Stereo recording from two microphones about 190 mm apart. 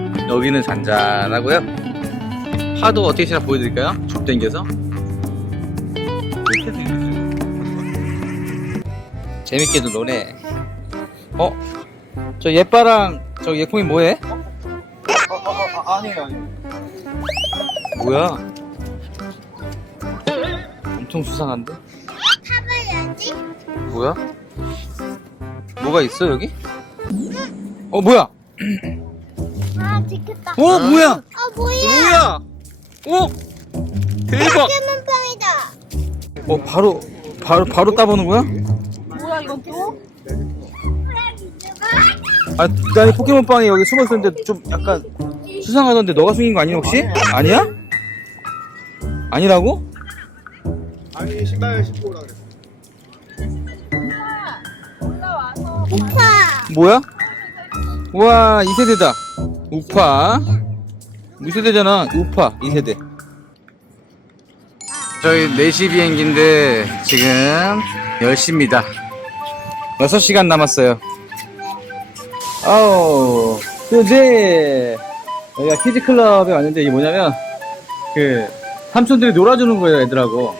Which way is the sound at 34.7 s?
35° right (ahead or behind).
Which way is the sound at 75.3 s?
Centre (ahead or behind).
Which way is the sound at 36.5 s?
15° right (ahead or behind).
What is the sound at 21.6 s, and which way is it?
Music, centre (ahead or behind).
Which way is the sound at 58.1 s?
15° right (ahead or behind).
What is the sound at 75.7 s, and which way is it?
Speech, centre (ahead or behind).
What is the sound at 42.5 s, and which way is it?
Speech, 10° right (ahead or behind).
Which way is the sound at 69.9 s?
15° right (ahead or behind).